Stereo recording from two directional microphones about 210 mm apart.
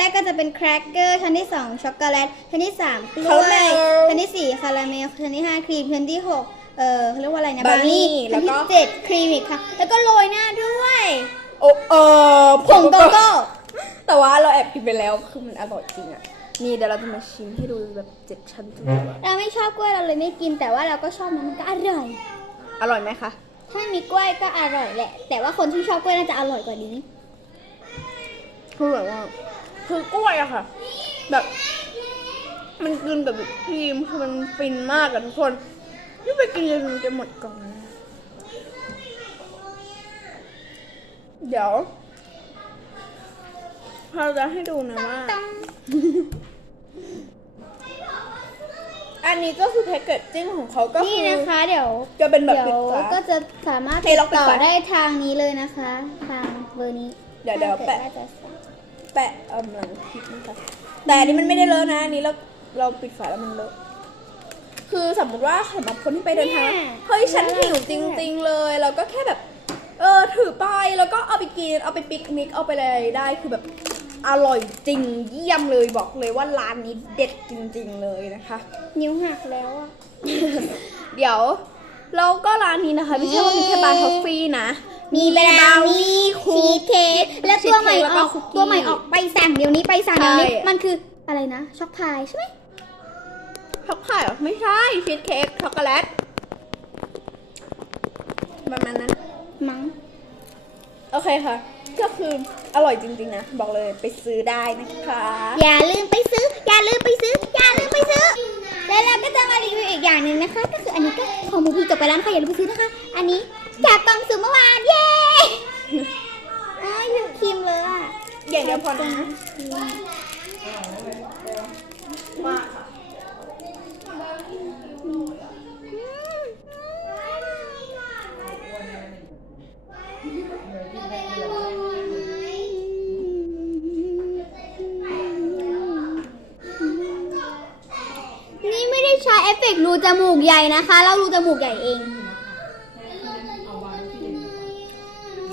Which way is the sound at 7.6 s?
Centre (ahead or behind).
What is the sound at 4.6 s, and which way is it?
A woman's voice, 15° left (ahead or behind).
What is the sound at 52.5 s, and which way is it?
A child's voice, 25° left (ahead or behind).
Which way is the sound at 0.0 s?
15° left (ahead or behind).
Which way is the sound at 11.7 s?
Centre (ahead or behind).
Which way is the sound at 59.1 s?
15° right (ahead or behind).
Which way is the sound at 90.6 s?
20° left (ahead or behind).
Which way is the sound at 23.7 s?
25° left (ahead or behind).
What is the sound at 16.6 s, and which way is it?
A woman's voice, 5° right (ahead or behind).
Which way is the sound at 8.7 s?
25° left (ahead or behind).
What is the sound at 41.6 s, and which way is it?
Speech, 5° right (ahead or behind).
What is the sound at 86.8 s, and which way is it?
A woman's voice, 25° left (ahead or behind).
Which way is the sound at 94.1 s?
5° right (ahead or behind).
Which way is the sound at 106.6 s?
25° left (ahead or behind).